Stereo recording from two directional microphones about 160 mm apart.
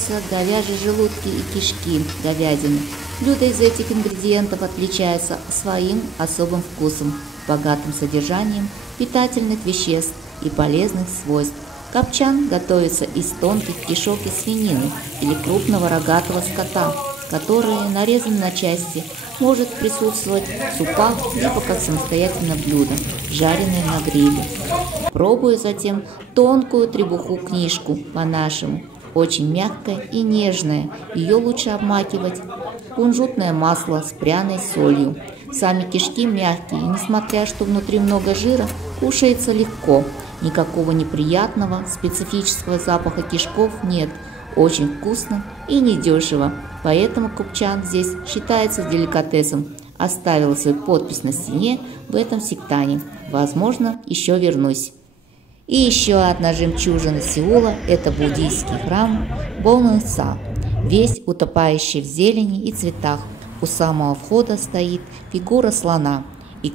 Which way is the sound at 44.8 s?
Centre (ahead or behind).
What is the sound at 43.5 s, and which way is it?
Speech, centre (ahead or behind).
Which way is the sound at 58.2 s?
Centre (ahead or behind).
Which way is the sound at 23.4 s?
35° right (ahead or behind).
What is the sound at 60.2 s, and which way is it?
A woman's voice, 40° right (ahead or behind).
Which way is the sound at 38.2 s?
35° right (ahead or behind).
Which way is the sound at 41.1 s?
40° right (ahead or behind).